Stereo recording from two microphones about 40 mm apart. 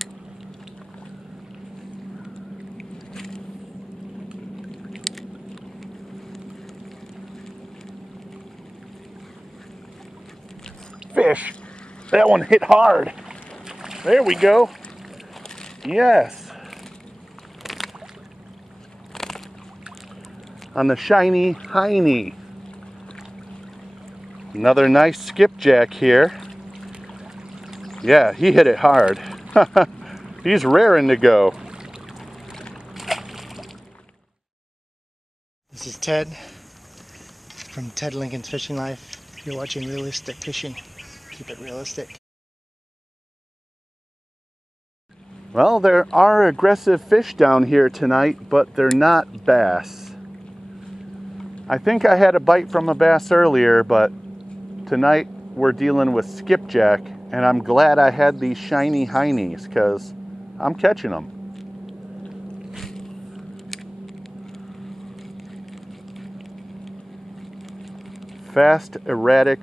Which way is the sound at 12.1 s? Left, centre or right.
Centre.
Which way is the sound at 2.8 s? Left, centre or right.
Centre.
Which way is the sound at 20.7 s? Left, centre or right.
Centre.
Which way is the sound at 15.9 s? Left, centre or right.
Centre.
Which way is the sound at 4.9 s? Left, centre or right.
Centre.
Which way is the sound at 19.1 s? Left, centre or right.
Centre.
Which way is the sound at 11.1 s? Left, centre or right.
Right.